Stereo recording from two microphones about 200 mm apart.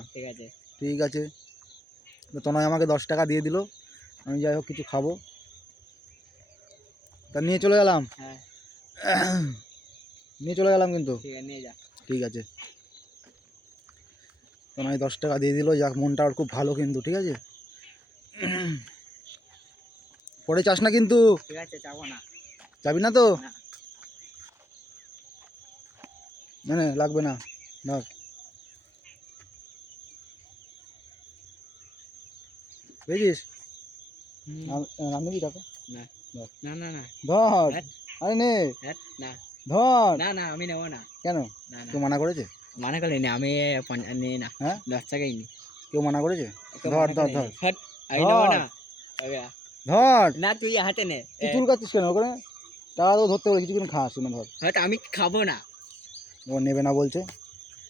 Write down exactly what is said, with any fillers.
ঠিক আছে ঠিক আছে তো তনয় আমাকে দশ টাকা দিয়ে দিল, আমি যাই হোক কিছু খাবো, তা নিয়ে চলে গেলাম। হ্যাঁ নিয়ে চলে গেলাম কিন্তু। ঠিক আছে নিয়ে যা। ঠিক আছে তনয় দশ টাকা দিয়ে দিল, যাক মনটা আর খুব ভালো কিন্তু। ঠিক আছে পরে চাস না কিন্তু। ঠিক আছে যাবো না। যাবি না তো? না না লাগবে না না। বুঝিস নাম নেবি টাকা? না না না না ধর। আরে নে না ধর। না না আমি নেবো না। কেন? কেউ মানা করেছে? মানা করেনি, আমি নেই না। হ্যাঁ দশ টাকাই নি। কেউ মানা করেছে? ধর ধর ধর আমি নেবো না। ধর না তুই হাতে নে। তুই চুল কাটছিস কেন ওখানে? টাকা তো ধরতে বলে কিছু খাস না। ধর হয়তো আমি খাবো না। ও নেবে না বলছে।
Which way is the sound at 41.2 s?
20° left (ahead or behind).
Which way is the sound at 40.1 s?
50° left (ahead or behind).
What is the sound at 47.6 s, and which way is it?
Speech, 35° left (ahead or behind).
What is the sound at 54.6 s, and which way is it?
Speech, 50° left (ahead or behind).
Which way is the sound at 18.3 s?
25° left (ahead or behind).